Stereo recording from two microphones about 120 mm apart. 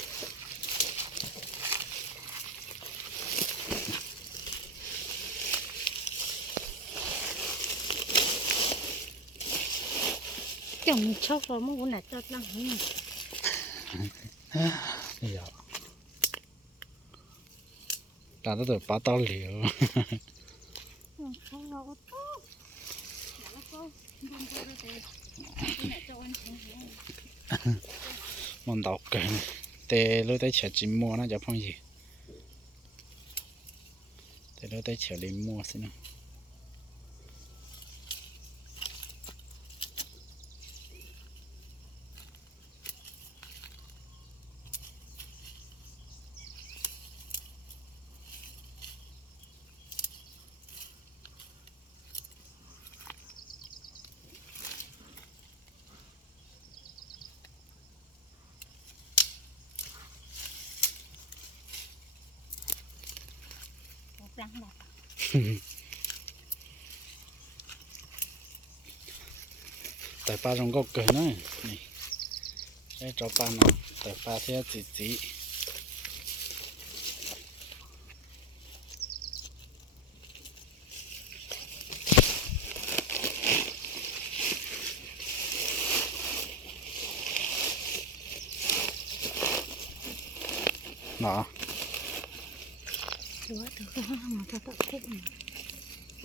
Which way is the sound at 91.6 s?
5° left (ahead or behind).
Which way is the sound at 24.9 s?
10° right (ahead or behind).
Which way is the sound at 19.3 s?
5° left (ahead or behind).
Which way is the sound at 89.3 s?
10° left (ahead or behind).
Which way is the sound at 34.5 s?
5° left (ahead or behind).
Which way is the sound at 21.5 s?
10° right (ahead or behind).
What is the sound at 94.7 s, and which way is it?
Speech, 15° right (ahead or behind).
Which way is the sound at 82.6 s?
15° left (ahead or behind).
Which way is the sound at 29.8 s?
15° left (ahead or behind).